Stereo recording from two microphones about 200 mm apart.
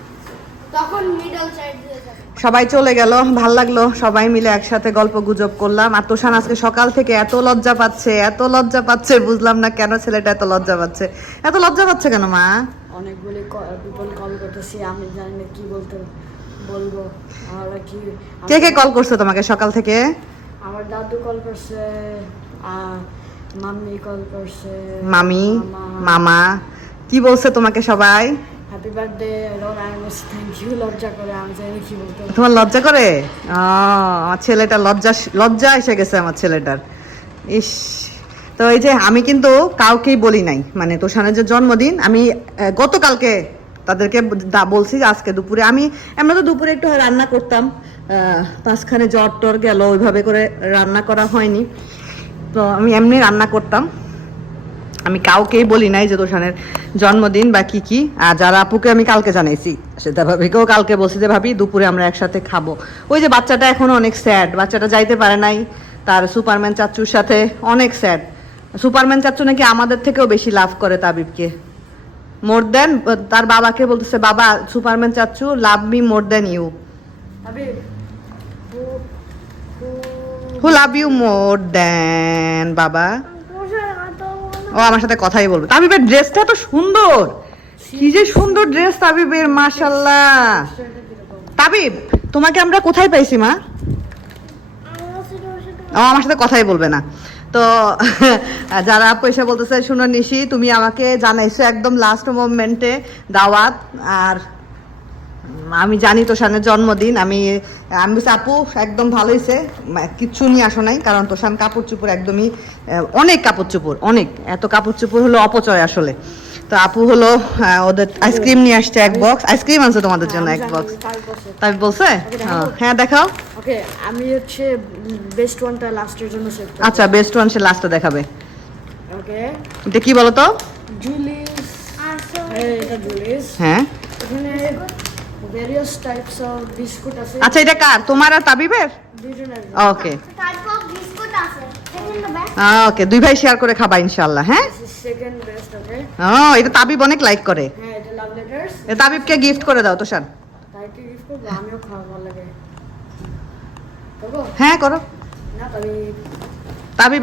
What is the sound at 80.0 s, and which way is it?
A man's voice, centre (ahead or behind).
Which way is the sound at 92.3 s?
5° right (ahead or behind).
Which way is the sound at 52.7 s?
15° right (ahead or behind).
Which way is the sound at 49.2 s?
50° left (ahead or behind).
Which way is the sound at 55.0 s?
5° right (ahead or behind).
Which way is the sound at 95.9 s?
Centre (ahead or behind).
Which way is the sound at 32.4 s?
10° right (ahead or behind).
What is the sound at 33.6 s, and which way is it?
A woman's voice, 10° right (ahead or behind).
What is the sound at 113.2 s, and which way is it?
Speech, centre (ahead or behind).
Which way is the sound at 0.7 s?
Centre (ahead or behind).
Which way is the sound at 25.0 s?
15° right (ahead or behind).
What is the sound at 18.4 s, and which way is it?
Speech, 15° right (ahead or behind).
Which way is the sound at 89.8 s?
5° right (ahead or behind).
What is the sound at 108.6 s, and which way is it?
A woman's voice, 20° left (ahead or behind).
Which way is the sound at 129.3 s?
Centre (ahead or behind).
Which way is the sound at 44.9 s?
10° right (ahead or behind).